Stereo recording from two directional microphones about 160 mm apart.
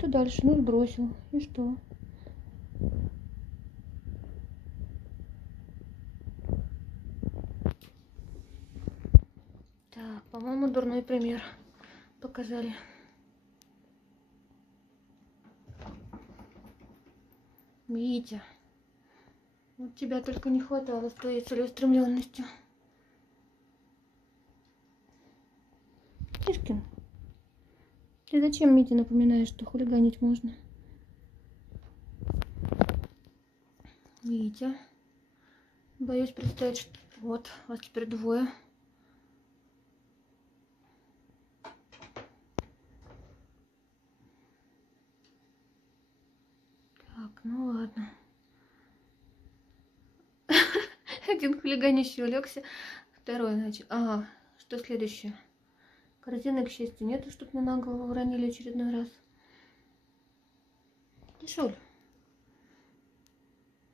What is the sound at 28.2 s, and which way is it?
Speech, 15° right (ahead or behind).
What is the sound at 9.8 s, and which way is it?
Speech, 5° right (ahead or behind).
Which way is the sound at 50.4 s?
Centre (ahead or behind).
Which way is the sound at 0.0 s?
45° right (ahead or behind).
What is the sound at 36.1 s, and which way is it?
Speech, centre (ahead or behind).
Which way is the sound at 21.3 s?
5° left (ahead or behind).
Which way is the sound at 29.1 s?
60° right (ahead or behind).